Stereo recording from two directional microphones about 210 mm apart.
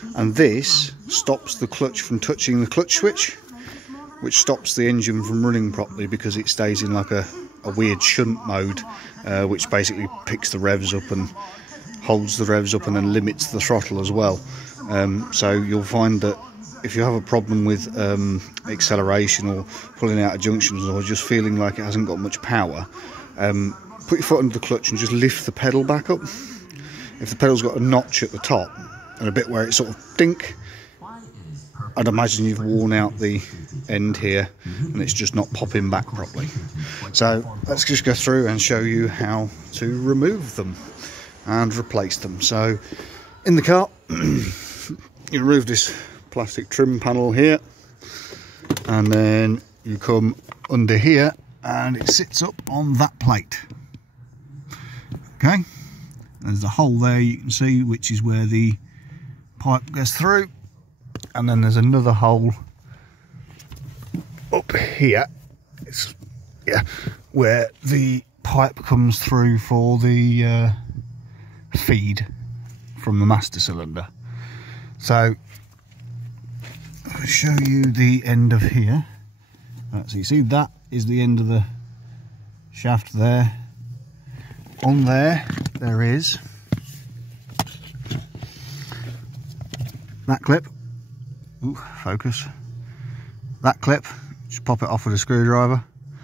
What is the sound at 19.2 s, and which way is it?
A man's voice, centre (ahead or behind).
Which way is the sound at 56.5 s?
30° right (ahead or behind).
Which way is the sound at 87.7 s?
20° left (ahead or behind).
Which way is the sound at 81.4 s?
15° right (ahead or behind).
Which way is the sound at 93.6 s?
10° left (ahead or behind).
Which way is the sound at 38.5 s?
Centre (ahead or behind).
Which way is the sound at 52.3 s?
35° right (ahead or behind).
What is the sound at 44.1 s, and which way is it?
Speech, centre (ahead or behind).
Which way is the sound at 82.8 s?
15° right (ahead or behind).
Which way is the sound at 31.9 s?
5° right (ahead or behind).